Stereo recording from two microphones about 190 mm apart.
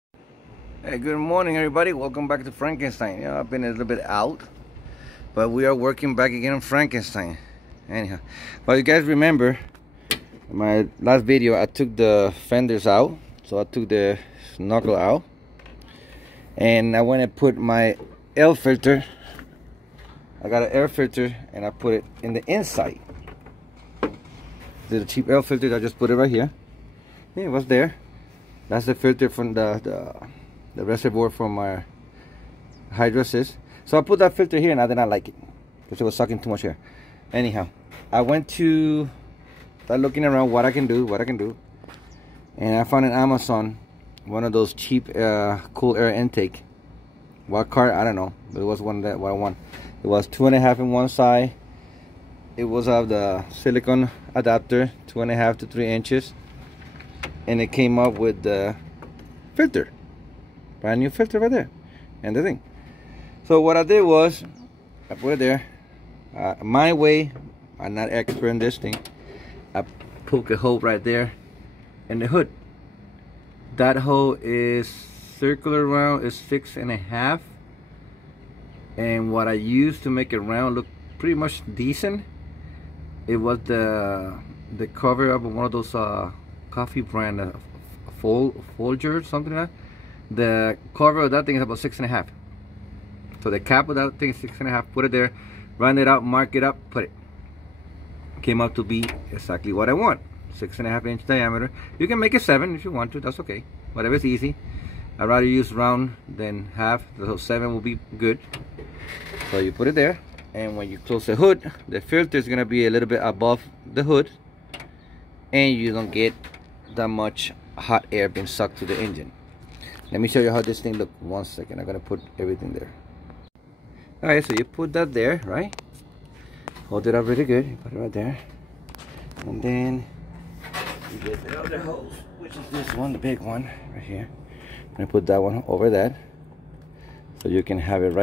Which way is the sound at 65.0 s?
10° left (ahead or behind).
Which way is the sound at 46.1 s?
10° left (ahead or behind).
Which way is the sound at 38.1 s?
15° right (ahead or behind).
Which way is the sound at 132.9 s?
5° left (ahead or behind).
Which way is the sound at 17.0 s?
25° right (ahead or behind).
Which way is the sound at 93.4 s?
15° left (ahead or behind).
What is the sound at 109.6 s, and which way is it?
Speech, 20° left (ahead or behind).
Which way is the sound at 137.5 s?
10° left (ahead or behind).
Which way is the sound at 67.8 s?
5° left (ahead or behind).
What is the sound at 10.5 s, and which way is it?
Speech, 15° right (ahead or behind).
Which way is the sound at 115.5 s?
Centre (ahead or behind).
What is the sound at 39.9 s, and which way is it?
Speech, 5° left (ahead or behind).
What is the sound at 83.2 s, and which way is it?
Speech, 15° left (ahead or behind).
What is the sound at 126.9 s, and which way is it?
A man's voice, centre (ahead or behind).